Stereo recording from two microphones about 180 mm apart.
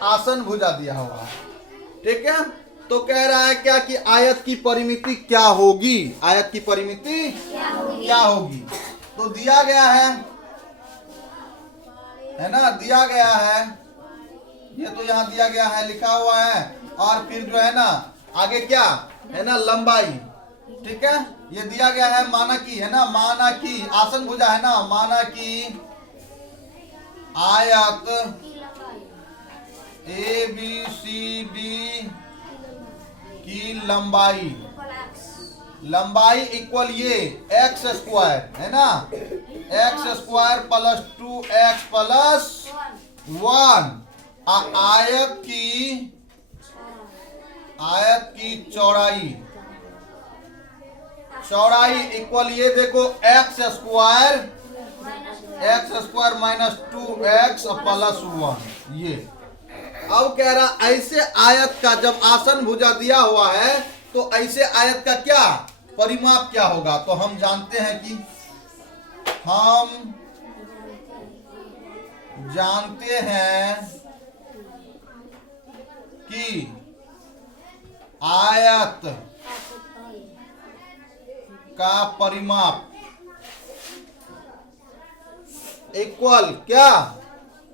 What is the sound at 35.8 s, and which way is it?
A man's voice, 40° left (ahead or behind).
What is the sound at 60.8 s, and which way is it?
Speech, 60° left (ahead or behind).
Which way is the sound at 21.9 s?
40° left (ahead or behind).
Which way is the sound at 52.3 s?
40° left (ahead or behind).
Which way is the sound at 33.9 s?
40° left (ahead or behind).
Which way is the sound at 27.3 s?
35° left (ahead or behind).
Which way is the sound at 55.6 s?
30° left (ahead or behind).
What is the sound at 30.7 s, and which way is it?
A man's voice, 35° left (ahead or behind).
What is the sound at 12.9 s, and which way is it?
A man's voice, 40° left (ahead or behind).